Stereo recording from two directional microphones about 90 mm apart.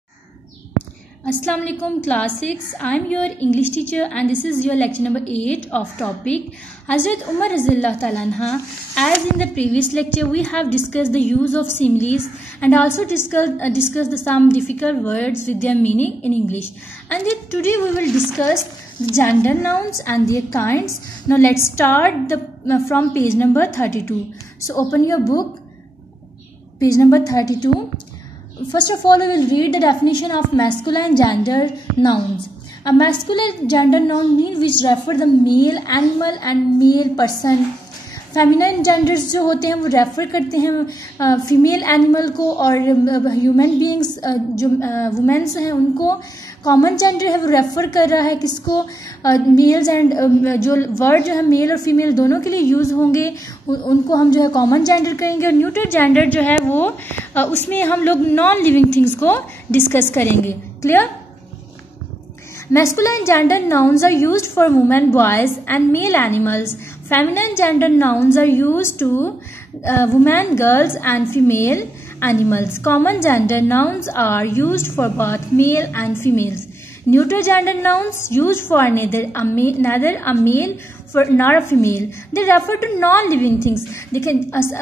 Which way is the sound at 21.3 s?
30° left (ahead or behind).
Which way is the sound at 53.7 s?
45° left (ahead or behind).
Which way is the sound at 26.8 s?
35° left (ahead or behind).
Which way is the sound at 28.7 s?
50° left (ahead or behind).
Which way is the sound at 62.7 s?
35° left (ahead or behind).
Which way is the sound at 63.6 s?
30° left (ahead or behind).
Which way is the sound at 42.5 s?
40° left (ahead or behind).